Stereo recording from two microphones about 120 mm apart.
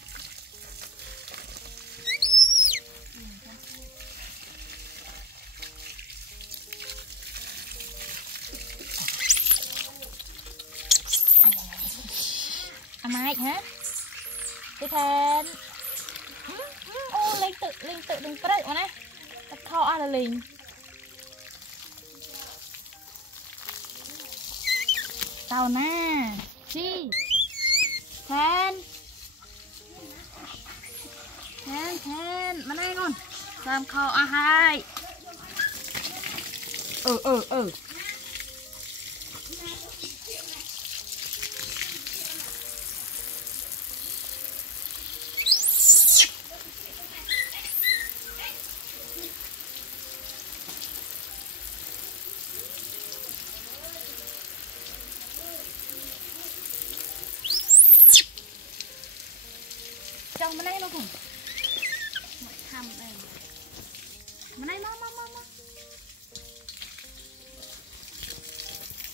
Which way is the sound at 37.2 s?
20° right (ahead or behind).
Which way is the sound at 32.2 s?
10° right (ahead or behind).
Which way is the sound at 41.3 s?
25° right (ahead or behind).